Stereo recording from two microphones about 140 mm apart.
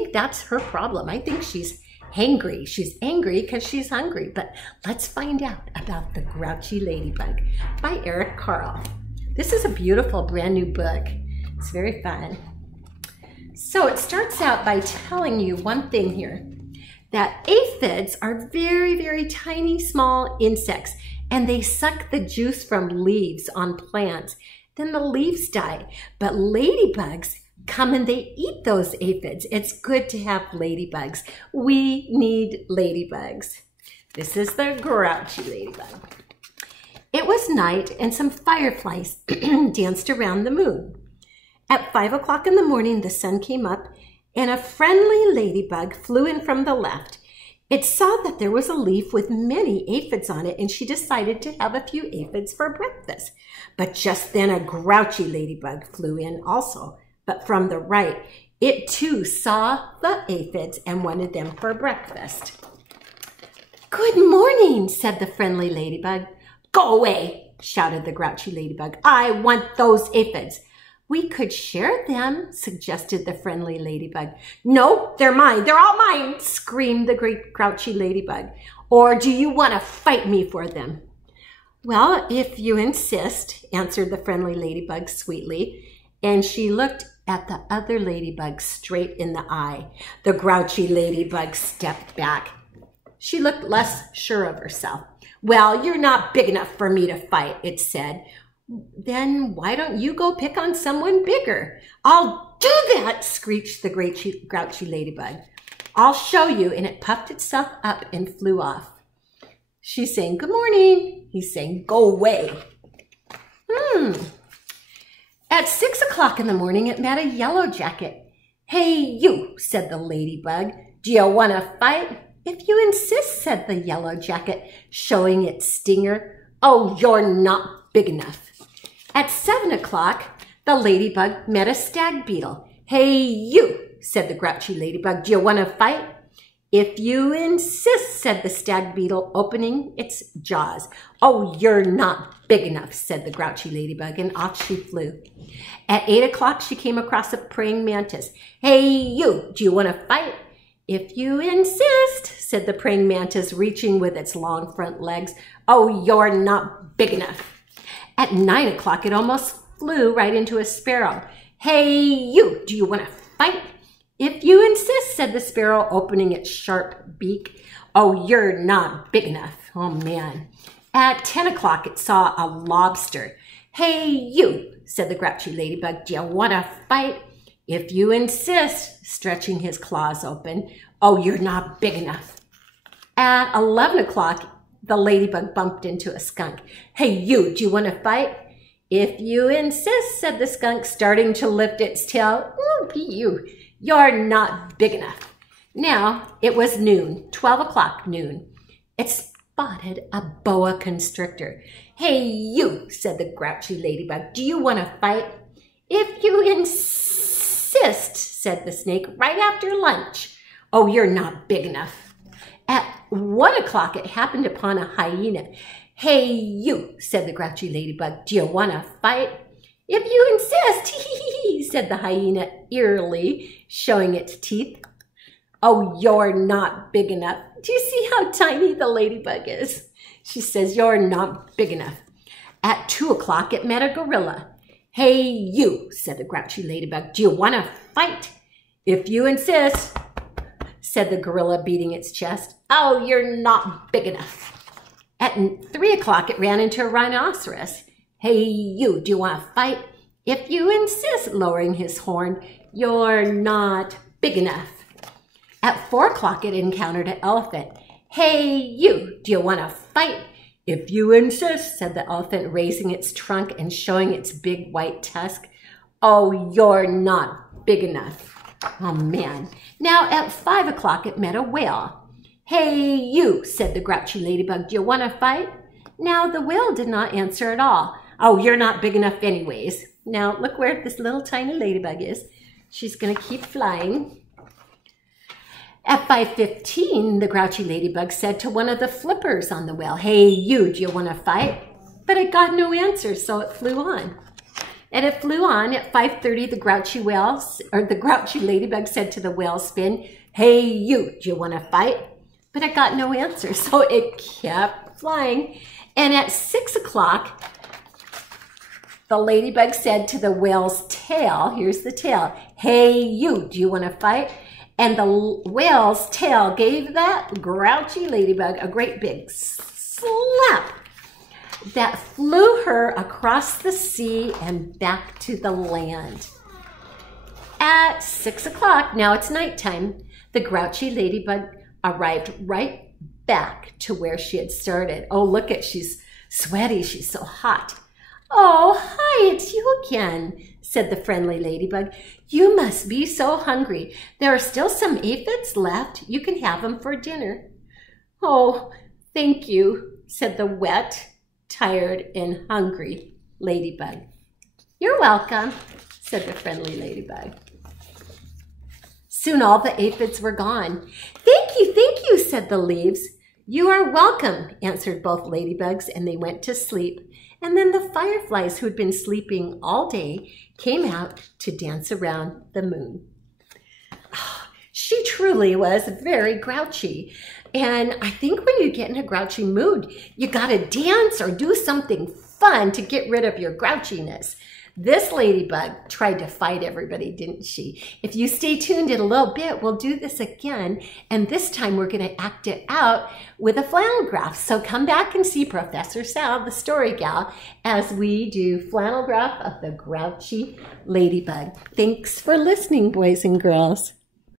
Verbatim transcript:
that's her problem. I think she's hangry. She's angry because she's hungry. But let's find out about The Grouchy Ladybug by Eric Carle. This is a beautiful brand new book. It's very fun. So it starts out by telling you one thing here, that aphids are very, very tiny, small insects, and they suck the juice from leaves on plants. Then the leaves die. But ladybugs come and they eat those aphids. It's good to have ladybugs. We need ladybugs. This is the Grouchy Ladybug. It was night and some fireflies danced around the moon. At five o'clock in the morning, the sun came up and a friendly ladybug flew in from the left. It saw that there was a leaf with many aphids on it, and she decided to have a few aphids for breakfast. But just then a grouchy ladybug flew in also, but from the right. It too saw the aphids and wanted them for breakfast. "Good morning," said the friendly ladybug. "Go away," shouted the grouchy ladybug. "I want those aphids." "We could share them," suggested the friendly ladybug. "No, they're mine. They're all mine," screamed the great grouchy ladybug. "Or do you want to fight me for them?" "Well, if you insist," answered the friendly ladybug sweetly, and she looked at the other ladybug straight in the eye. The grouchy ladybug stepped back. She looked less sure of herself. "Well, you're not big enough for me to fight," it said. "Then why don't you go pick on someone bigger?" "I'll do that," screeched the grouchy, grouchy ladybug. "I'll show you," and it puffed itself up and flew off. She's saying, "Good morning." He's saying, "Go away." Hmm. At six o'clock in the morning, it met a yellow jacket. "Hey, you," said the ladybug. "Do you want to fight?" "If you insist," said the yellow jacket, showing its stinger. "Oh, you're not big enough." At seven o'clock, the ladybug met a stag beetle. "Hey, you," said the grouchy ladybug. "Do you want to fight?" "If you insist," said the stag beetle, opening its jaws. "Oh, you're not big enough," said the grouchy ladybug, and off she flew. At eight o'clock, she came across a praying mantis. "Hey, you, do you want to fight?" "If you insist," said the praying mantis, reaching with its long front legs. "Oh, you're not big enough." At nine o'clock, it almost flew right into a sparrow. "Hey, you, do you want to fight?" "If you insist," said the sparrow, opening its sharp beak. "Oh, you're not big enough." Oh, man. At ten o'clock, it saw a lobster. "Hey, you," said the grouchy ladybug. "Do you want to fight?" "If you insist," stretching his claws open. "Oh, you're not big enough." At eleven o'clock, the ladybug bumped into a skunk. "Hey, you, do you want to fight?" "If you insist," said the skunk, starting to lift its tail. "Ooh, you, you're not big enough." Now, it was noon, twelve o'clock noon. It spotted a boa constrictor. "Hey, you," said the grouchy ladybug. "Do you want to fight?" "If you insist," said the snake, "right after lunch." Oh, you're not big enough. At one o'clock, it happened upon a hyena. Hey, you, said the grouchy ladybug, do you want to fight? If you insist, said the hyena eerily, showing its teeth. Oh, you're not big enough. Do you see how tiny the ladybug is? She says, you're not big enough. At two o'clock, it met a gorilla. Hey, you, said the grouchy ladybug, do you want to fight? If you insist, said the gorilla, beating its chest. Oh, you're not big enough. At three o'clock, it ran into a rhinoceros. Hey, you, do you want to fight? If you insist, lowering his horn, you're not big enough. At four o'clock, it encountered an elephant. Hey, you, do you want to fight? If you insist, said the elephant, raising its trunk and showing its big white tusk. Oh, you're not big enough. Oh, man. Now, at five o'clock, it met a whale. Hey, you, said the grouchy ladybug, do you want to fight? Now, the whale did not answer at all. Oh, you're not big enough anyways. Now, look where this little tiny ladybug is. She's going to keep flying. At five fifteen, the grouchy ladybug said to one of the flippers on the whale, hey, you, do you want to fight? But it got no answer, so it flew on. And it flew on. At five thirty, the grouchy whale, or the grouchy ladybug said to the whale spin, hey, you, do you want to fight? But it got no answer, so it kept flying. And at six o'clock, the ladybug said to the whale's tail, here's the tail, hey, you, do you want to fight? And the whale's tail gave that grouchy ladybug a great big slap that flew her across the sea and back to the land. At six o'clock, now it's nighttime, the grouchy ladybug arrived right back to where she had started. Oh, look at, she's sweaty, she's so hot. Oh, hi, it's you again, said the friendly ladybug. You must be so hungry. There are still some aphids left. You can have them for dinner. Oh, thank you, said the wet, tired, and hungry ladybug. You're welcome, said the friendly ladybug. Soon all the aphids were gone. Thank you, thank you, said the leaves. You are welcome, answered both ladybugs, and they went to sleep. And then the fireflies, who had been sleeping all day, came out to dance around the moon. Oh, she truly was very grouchy. And I think when you get in a grouchy mood, you gotta dance or do something fun to get rid of your grouchiness. This ladybug tried to fight everybody, didn't she? If you stay tuned in a little bit, we'll do this again. And this time we're gonna act it out with a flannel graph. So come back and see Professor Sal, the story gal, as we do flannel graph of the grouchy ladybug. Thanks for listening, boys and girls.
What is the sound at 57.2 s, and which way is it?
A woman's voice, 5° left (ahead or behind).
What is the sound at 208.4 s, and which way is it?
A woman's voice, 10° left (ahead or behind).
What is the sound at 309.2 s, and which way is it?
A woman's voice, 10° left (ahead or behind).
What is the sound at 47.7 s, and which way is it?
A woman's voice, 10° left (ahead or behind).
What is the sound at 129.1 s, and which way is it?
A woman's voice, 10° left (ahead or behind).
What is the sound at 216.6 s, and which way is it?
A woman's voice, 10° left (ahead or behind).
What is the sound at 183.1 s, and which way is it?
A woman's voice, 10° left (ahead or behind).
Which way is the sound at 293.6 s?
15° right (ahead or behind).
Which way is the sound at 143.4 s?
10° left (ahead or behind).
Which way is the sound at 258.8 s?
10° left (ahead or behind).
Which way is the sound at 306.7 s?
10° left (ahead or behind).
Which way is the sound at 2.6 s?
5° left (ahead or behind).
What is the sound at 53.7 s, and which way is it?
A woman's voice, centre (ahead or behind).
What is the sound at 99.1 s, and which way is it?
A woman's voice, 10° left (ahead or behind).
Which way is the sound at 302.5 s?
15° left (ahead or behind).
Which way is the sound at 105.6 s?
10° right (ahead or behind).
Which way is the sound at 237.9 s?
10° left (ahead or behind).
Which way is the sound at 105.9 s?
10° left (ahead or behind).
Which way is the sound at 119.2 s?
10° left (ahead or behind).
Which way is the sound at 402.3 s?
50° right (ahead or behind).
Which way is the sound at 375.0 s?
10° left (ahead or behind).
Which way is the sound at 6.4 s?
10° left (ahead or behind).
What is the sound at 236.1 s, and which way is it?
A woman's voice, 10° left (ahead or behind).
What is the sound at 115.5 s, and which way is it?
A woman's voice, 10° left (ahead or behind).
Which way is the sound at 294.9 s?
10° left (ahead or behind).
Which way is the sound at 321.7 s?
15° left (ahead or behind).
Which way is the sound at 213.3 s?
5° left (ahead or behind).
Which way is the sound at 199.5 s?
10° left (ahead or behind).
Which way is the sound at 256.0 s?
10° left (ahead or behind).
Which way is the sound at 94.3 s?
10° right (ahead or behind).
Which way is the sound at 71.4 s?
5° left (ahead or behind).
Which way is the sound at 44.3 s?
10° left (ahead or behind).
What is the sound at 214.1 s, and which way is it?
A woman's voice, 10° left (ahead or behind).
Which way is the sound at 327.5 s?
10° left (ahead or behind).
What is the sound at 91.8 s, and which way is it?
A woman's voice, 10° left (ahead or behind).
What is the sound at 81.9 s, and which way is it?
A woman's voice, 10° left (ahead or behind).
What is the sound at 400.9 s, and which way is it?
A woman's voice, 15° right (ahead or behind).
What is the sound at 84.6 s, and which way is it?
A woman's voice, 10° left (ahead or behind).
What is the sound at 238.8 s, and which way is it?
Speech, 10° left (ahead or behind).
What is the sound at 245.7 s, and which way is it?
A woman's voice, 5° left (ahead or behind).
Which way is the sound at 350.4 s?
10° left (ahead or behind).